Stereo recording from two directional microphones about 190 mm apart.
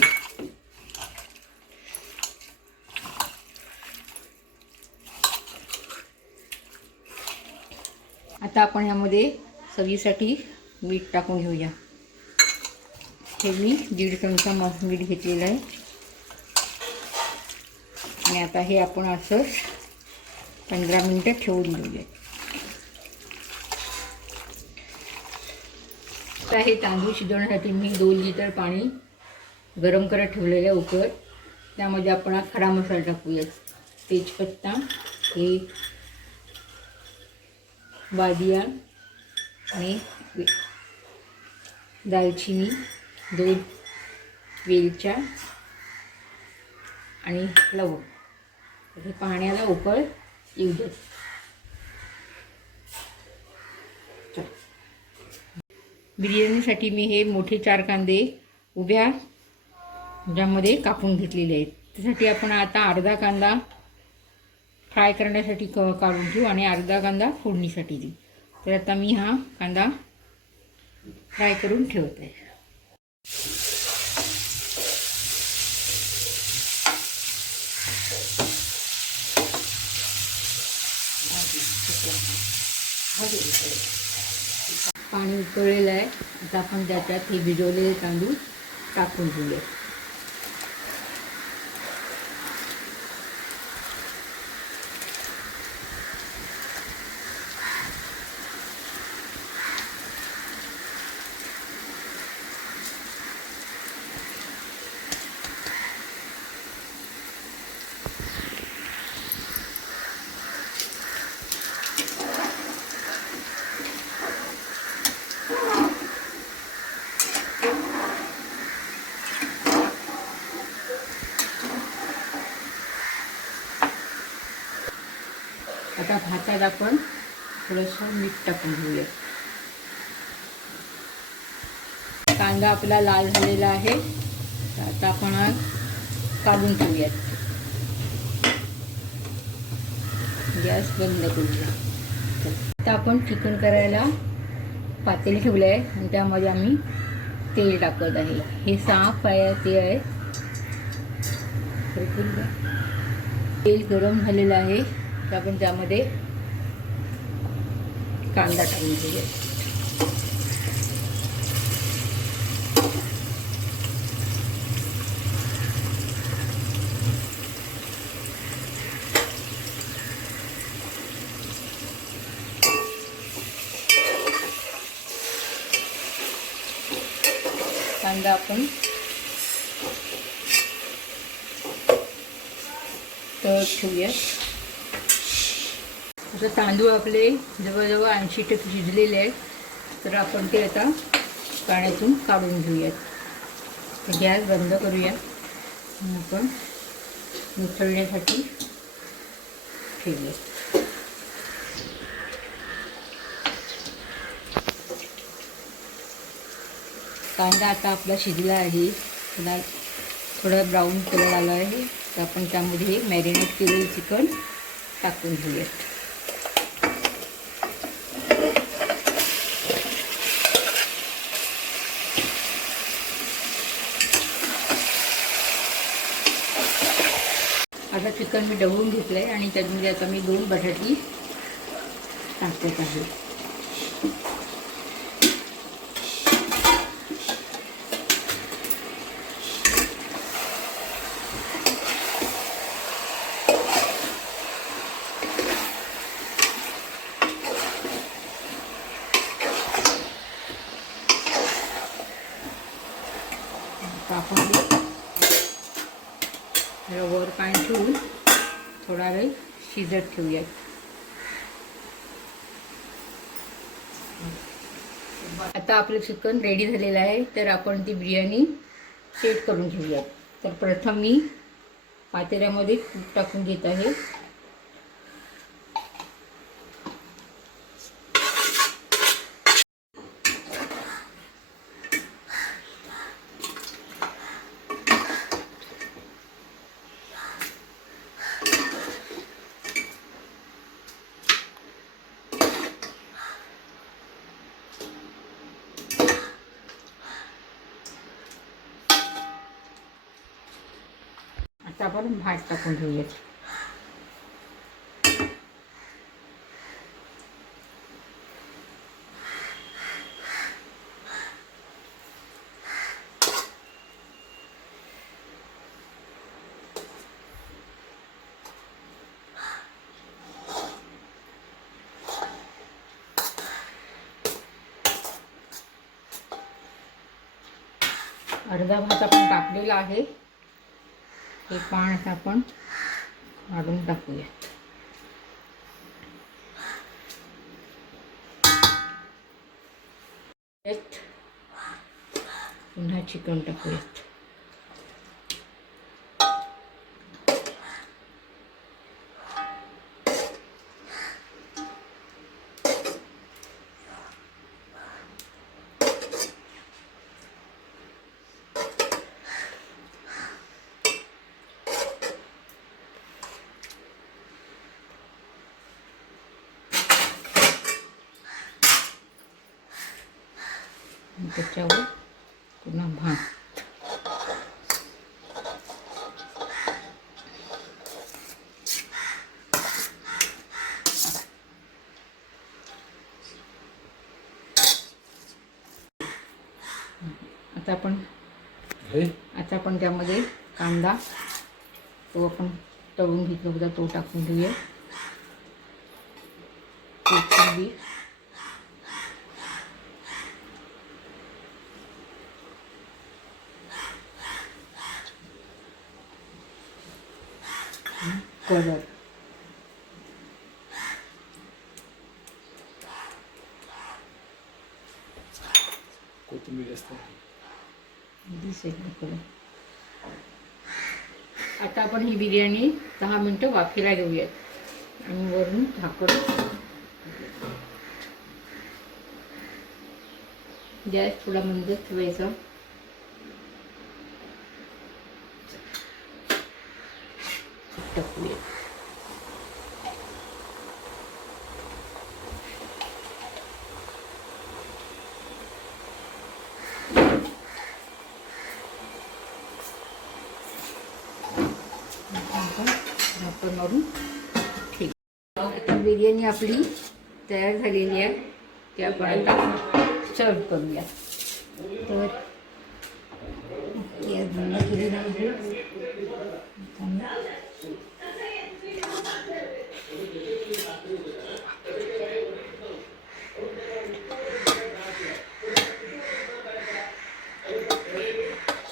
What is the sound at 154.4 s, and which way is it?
A woman's voice, 60° left (ahead or behind).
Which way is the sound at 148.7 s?
55° left (ahead or behind).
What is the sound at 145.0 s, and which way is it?
A woman's voice, 60° left (ahead or behind).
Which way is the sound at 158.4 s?
60° left (ahead or behind).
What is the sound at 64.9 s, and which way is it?
A woman's voice, 65° left (ahead or behind).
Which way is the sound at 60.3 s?
65° left (ahead or behind).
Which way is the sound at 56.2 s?
65° left (ahead or behind).